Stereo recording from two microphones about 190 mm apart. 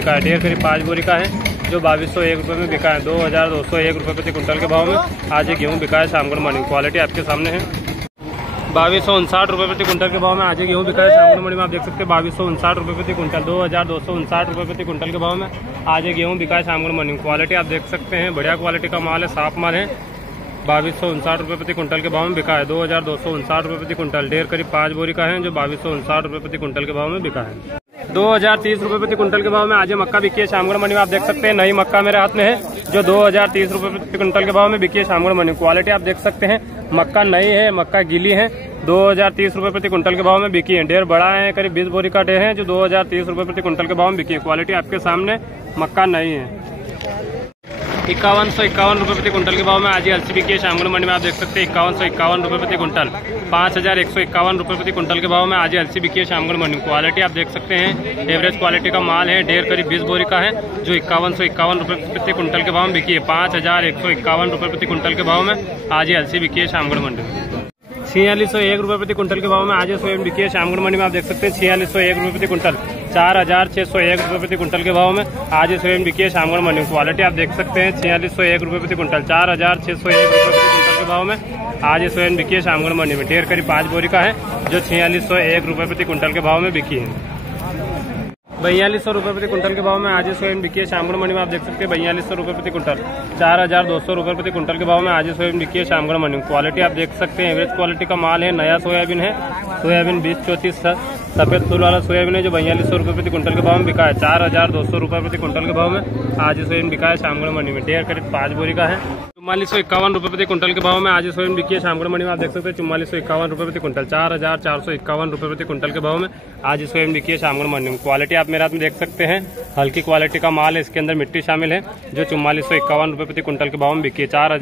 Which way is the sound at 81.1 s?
Centre (ahead or behind).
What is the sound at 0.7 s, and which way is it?
Speech, centre (ahead or behind).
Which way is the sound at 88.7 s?
Centre (ahead or behind).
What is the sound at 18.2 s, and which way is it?
Speech, 5° right (ahead or behind).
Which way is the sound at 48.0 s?
Centre (ahead or behind).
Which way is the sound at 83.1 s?
5° right (ahead or behind).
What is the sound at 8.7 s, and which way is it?
Speech, centre (ahead or behind).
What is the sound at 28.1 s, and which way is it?
Speech, 5° right (ahead or behind).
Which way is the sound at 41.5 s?
10° right (ahead or behind).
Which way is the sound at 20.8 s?
10° right (ahead or behind).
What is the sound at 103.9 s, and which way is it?
Speech, 5° right (ahead or behind).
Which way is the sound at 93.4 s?
5° right (ahead or behind).